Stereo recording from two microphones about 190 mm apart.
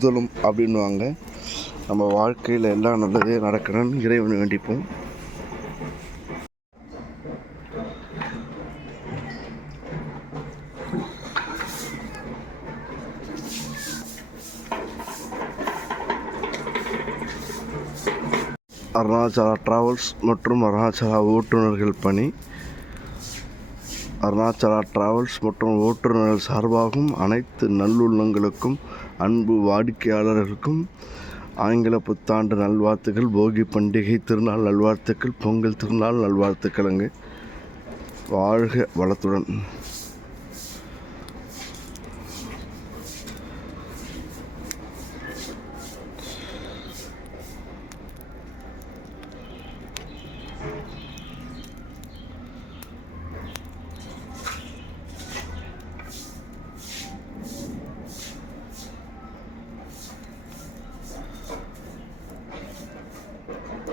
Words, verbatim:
தலும் அப்படின்வாங்க. நம்ம வாழ்க்கையில் எல்லாம் நல்லதே நடக்கணும்னு இறைவனை வேண்டிப்போம். அருணாச்சலா டிராவல்ஸ் மற்றும் அருணாச்சலா ஓட்டுநர்கள் பணி. அருணாச்சலா டிராவல்ஸ் மற்றும் ஓட்டுநர்கள் சார்பாகவும் அனைத்து நல்லுள்ளங்களுக்கும் அன்பு வாடிக்கையாளர்களுக்கும் ஆங்கில புத்தாண்டு நல்வாழ்த்துக்கள், போகி பண்டிகை திருநாள் நல்வாழ்த்துக்கள், பொங்கல் திருநாள் நல்வாழ்த்துக்களுங்க. வாழ்க வளத்துடன்.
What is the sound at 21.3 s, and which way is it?
Speech, centre (ahead or behind).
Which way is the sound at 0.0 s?
15° right (ahead or behind).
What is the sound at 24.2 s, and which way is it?
Speech, centre (ahead or behind).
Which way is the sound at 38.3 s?
Centre (ahead or behind).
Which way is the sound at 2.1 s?
10° right (ahead or behind).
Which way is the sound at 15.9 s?
25° right (ahead or behind).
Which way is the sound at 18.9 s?
Centre (ahead or behind).